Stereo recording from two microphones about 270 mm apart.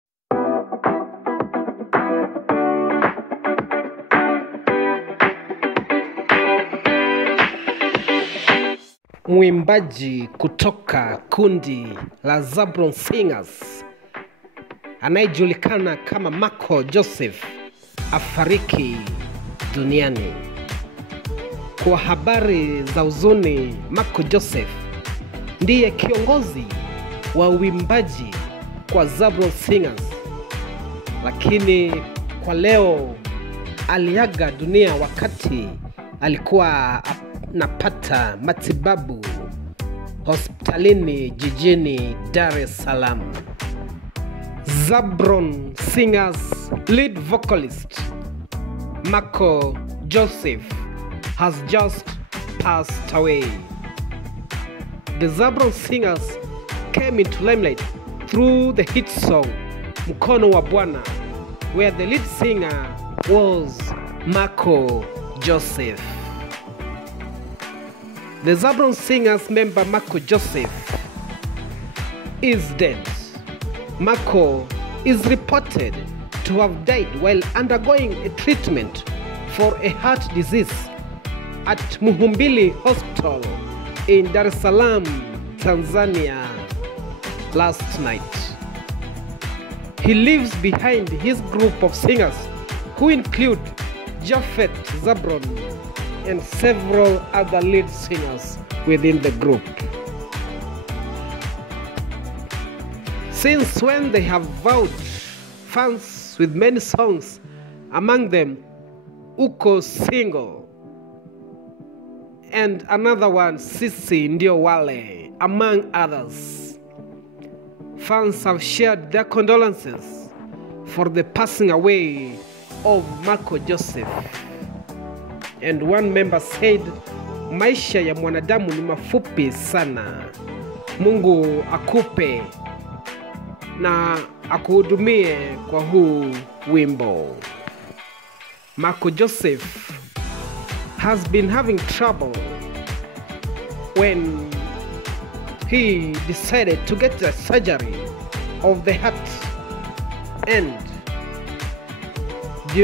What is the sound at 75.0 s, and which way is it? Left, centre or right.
Speech, right.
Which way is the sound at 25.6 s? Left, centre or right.
Right.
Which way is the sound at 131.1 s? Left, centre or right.
Right.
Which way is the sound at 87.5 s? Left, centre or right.
Right.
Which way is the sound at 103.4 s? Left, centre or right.
Right.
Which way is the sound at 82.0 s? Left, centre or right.
Right.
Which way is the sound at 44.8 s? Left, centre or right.
Right.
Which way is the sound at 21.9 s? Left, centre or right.
Right.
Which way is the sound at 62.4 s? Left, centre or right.
Right.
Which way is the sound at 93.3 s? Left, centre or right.
Right.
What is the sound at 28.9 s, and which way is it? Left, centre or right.
Speech, right.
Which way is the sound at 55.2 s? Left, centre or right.
Right.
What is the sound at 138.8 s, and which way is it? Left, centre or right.
Speech, right.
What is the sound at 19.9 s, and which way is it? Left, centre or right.
Speech, right.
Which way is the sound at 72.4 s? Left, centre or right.
Right.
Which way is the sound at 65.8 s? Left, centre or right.
Right.